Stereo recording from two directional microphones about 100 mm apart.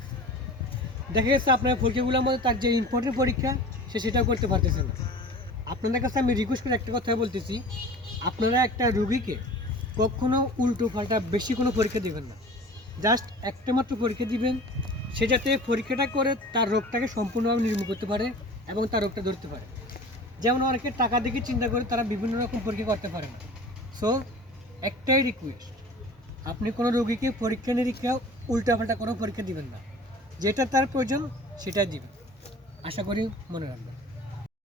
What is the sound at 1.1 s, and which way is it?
Speech, 50° right (ahead or behind).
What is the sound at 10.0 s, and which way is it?
Speech, 50° right (ahead or behind).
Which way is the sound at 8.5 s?
40° right (ahead or behind).